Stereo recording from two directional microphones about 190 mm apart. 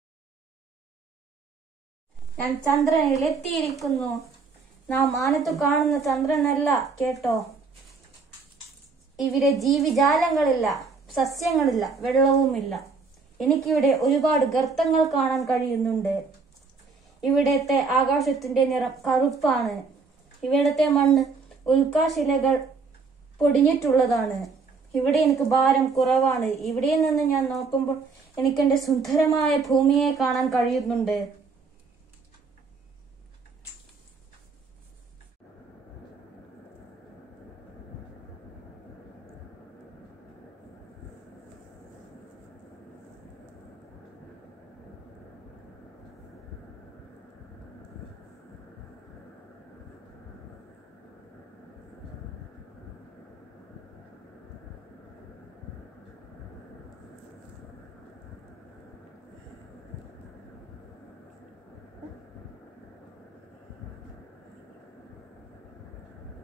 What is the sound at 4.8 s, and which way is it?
A woman's voice, 10° left (ahead or behind).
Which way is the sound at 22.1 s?
Centre (ahead or behind).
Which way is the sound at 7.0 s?
Centre (ahead or behind).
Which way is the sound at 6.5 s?
15° left (ahead or behind).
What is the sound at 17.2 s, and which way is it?
A woman's voice, centre (ahead or behind).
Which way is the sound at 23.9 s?
Centre (ahead or behind).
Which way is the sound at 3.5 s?
Centre (ahead or behind).